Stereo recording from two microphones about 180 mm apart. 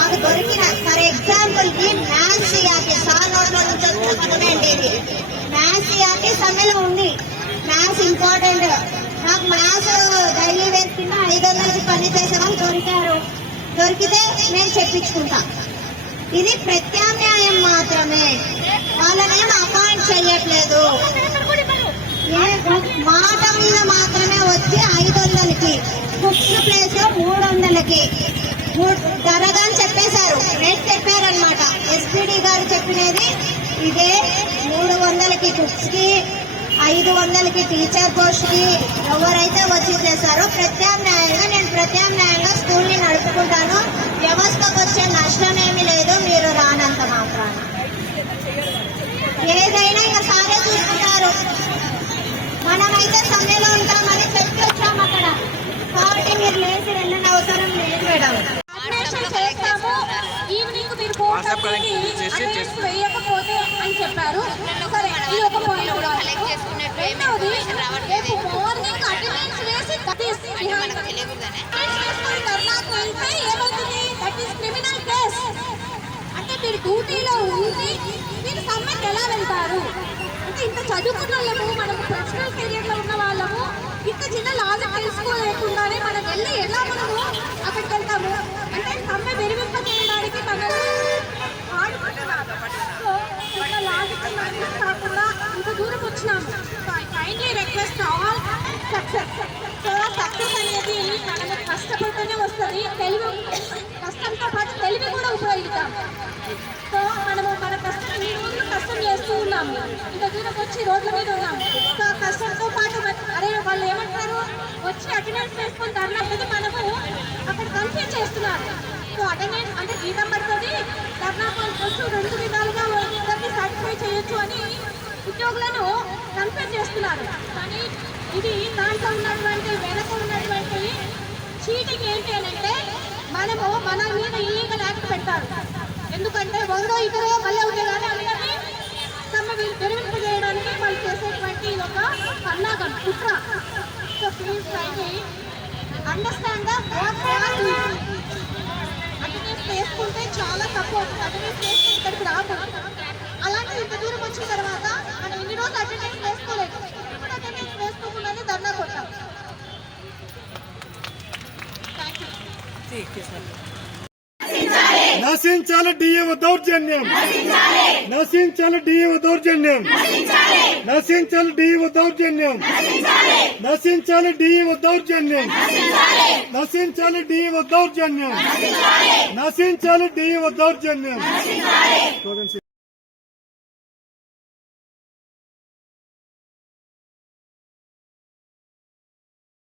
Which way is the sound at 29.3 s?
40° right (ahead or behind).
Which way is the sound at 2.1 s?
15° right (ahead or behind).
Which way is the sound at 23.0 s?
40° right (ahead or behind).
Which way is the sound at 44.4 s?
40° right (ahead or behind).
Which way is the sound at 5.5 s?
35° right (ahead or behind).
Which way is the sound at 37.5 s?
40° right (ahead or behind).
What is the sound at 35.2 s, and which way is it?
Speech, 40° right (ahead or behind).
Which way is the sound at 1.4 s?
40° right (ahead or behind).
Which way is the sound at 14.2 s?
40° right (ahead or behind).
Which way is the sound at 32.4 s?
40° right (ahead or behind).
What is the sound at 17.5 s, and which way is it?
A child's voice, 40° right (ahead or behind).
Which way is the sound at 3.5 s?
40° right (ahead or behind).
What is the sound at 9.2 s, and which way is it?
A woman's voice, 40° right (ahead or behind).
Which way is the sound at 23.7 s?
40° right (ahead or behind).